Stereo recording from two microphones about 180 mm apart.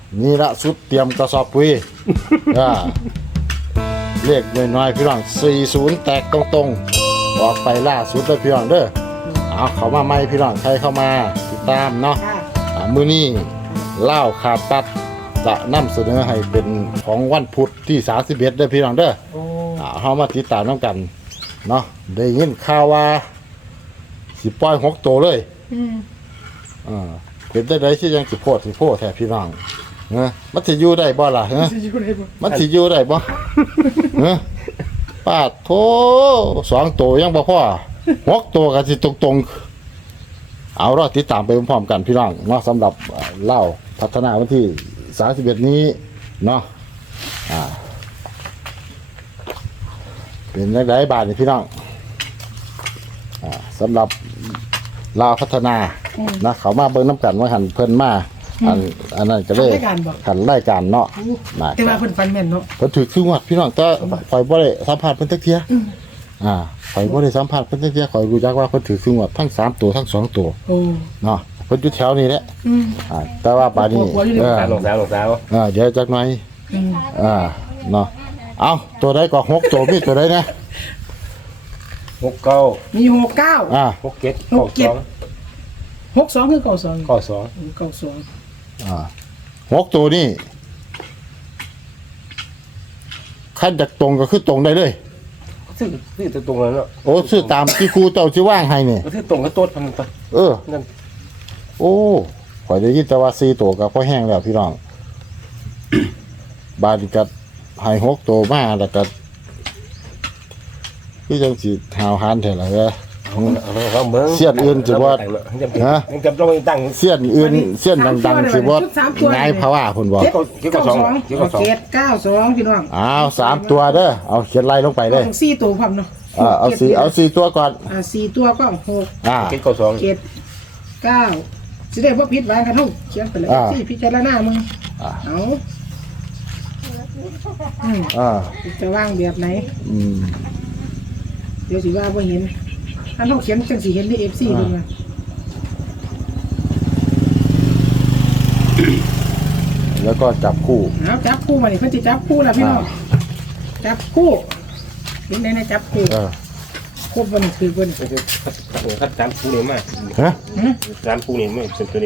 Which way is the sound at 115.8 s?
Centre (ahead or behind).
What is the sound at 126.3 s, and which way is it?
Speech, 10° left (ahead or behind).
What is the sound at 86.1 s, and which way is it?
Speech, 55° left (ahead or behind).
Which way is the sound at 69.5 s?
10° right (ahead or behind).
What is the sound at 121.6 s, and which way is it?
Speech, 60° left (ahead or behind).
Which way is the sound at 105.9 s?
5° right (ahead or behind).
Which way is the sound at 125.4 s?
60° left (ahead or behind).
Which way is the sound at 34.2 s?
5° right (ahead or behind).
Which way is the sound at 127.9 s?
60° left (ahead or behind).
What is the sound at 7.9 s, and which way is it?
Speech, 10° right (ahead or behind).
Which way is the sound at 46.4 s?
50° right (ahead or behind).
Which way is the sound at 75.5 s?
5° right (ahead or behind).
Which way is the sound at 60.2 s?
20° right (ahead or behind).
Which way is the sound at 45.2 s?
55° right (ahead or behind).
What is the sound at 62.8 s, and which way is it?
Speech, 10° right (ahead or behind).